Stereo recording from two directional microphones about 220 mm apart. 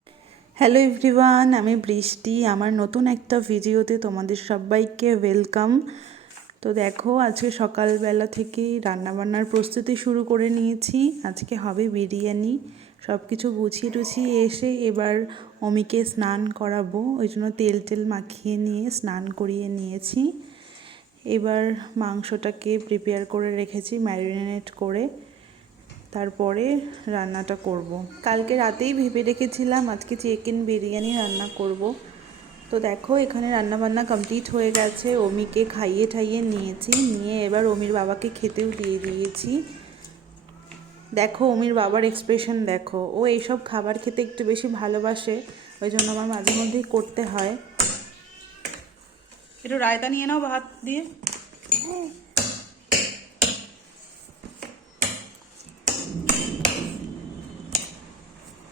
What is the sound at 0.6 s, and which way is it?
Speech, 25° right (ahead or behind).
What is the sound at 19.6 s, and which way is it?
Speech, 25° right (ahead or behind).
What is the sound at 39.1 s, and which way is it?
Speech, 25° right (ahead or behind).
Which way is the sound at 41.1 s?
25° right (ahead or behind).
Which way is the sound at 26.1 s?
30° right (ahead or behind).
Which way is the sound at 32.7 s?
25° right (ahead or behind).